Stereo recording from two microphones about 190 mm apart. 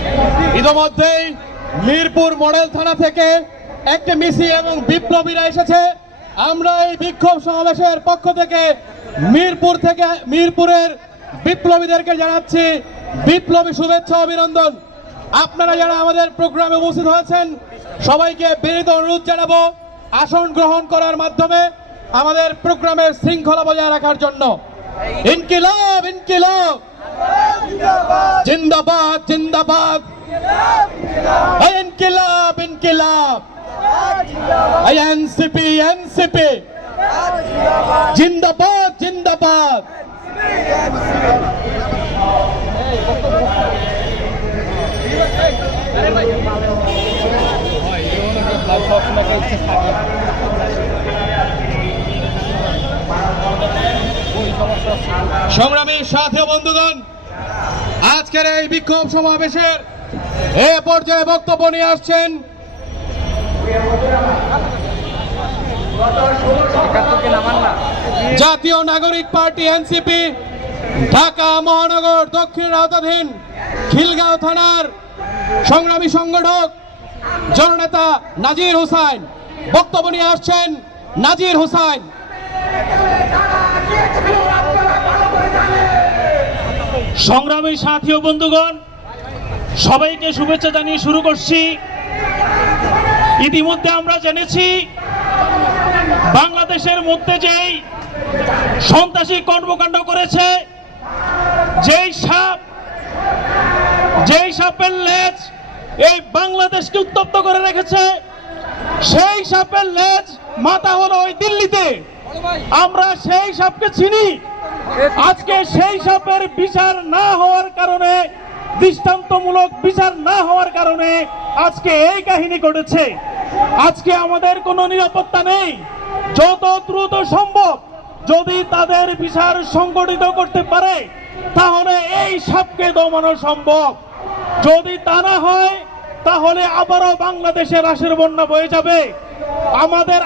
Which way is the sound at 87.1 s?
25° right (ahead or behind).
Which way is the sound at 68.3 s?
30° right (ahead or behind).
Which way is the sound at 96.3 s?
25° right (ahead or behind).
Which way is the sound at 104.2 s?
25° right (ahead or behind).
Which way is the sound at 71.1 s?
30° right (ahead or behind).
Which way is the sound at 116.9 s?
25° right (ahead or behind).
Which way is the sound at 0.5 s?
40° right (ahead or behind).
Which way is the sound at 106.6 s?
25° right (ahead or behind).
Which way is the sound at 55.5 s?
35° right (ahead or behind).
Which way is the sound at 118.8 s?
25° right (ahead or behind).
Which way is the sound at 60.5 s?
30° right (ahead or behind).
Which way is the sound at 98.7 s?
25° right (ahead or behind).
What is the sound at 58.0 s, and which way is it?
A man's voice, 55° right (ahead or behind).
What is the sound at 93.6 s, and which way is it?
A man's voice, 25° right (ahead or behind).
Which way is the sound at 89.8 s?
25° right (ahead or behind).